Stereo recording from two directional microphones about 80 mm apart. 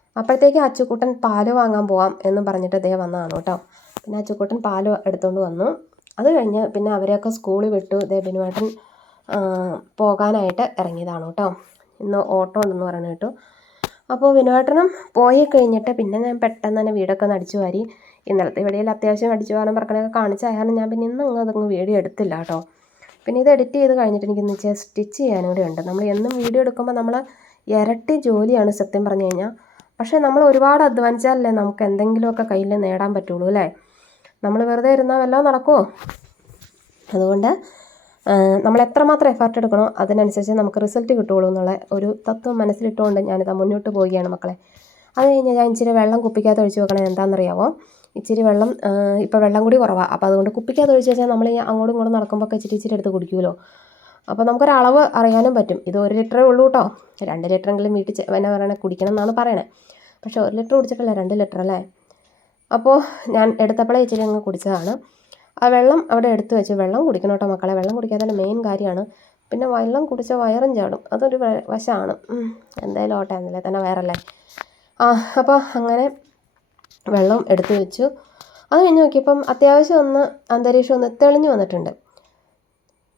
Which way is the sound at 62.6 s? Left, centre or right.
Left.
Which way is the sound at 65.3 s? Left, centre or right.
Left.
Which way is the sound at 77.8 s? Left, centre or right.
Left.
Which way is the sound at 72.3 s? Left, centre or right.
Centre.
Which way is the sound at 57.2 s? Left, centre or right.
Left.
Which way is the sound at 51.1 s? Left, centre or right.
Left.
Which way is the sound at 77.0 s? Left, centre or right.
Left.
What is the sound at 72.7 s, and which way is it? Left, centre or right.
Speech, left.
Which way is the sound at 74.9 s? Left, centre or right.
Left.